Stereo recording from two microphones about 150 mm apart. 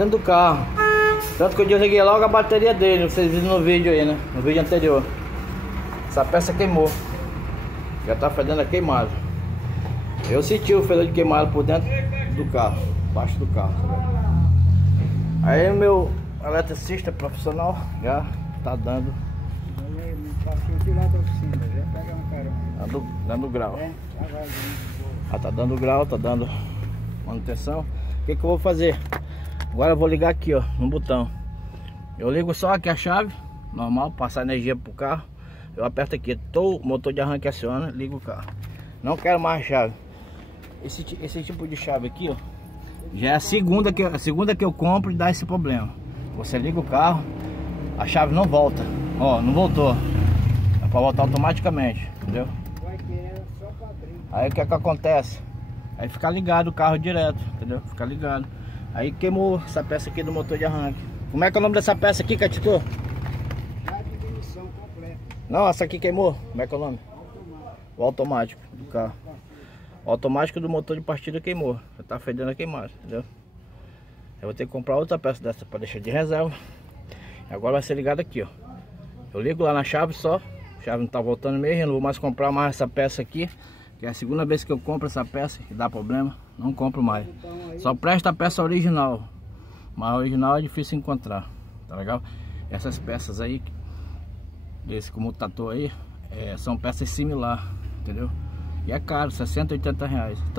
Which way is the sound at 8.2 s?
20° left (ahead or behind).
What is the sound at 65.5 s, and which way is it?
Speech, 25° left (ahead or behind).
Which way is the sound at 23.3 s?
10° left (ahead or behind).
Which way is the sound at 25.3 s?
15° left (ahead or behind).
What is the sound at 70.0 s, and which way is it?
Speech, 5° left (ahead or behind).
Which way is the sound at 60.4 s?
15° left (ahead or behind).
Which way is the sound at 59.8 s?
20° left (ahead or behind).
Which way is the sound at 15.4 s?
10° left (ahead or behind).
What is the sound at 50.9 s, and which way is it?
Speech, 20° left (ahead or behind).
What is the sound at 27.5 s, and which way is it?
Speech, 15° left (ahead or behind).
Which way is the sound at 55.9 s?
30° left (ahead or behind).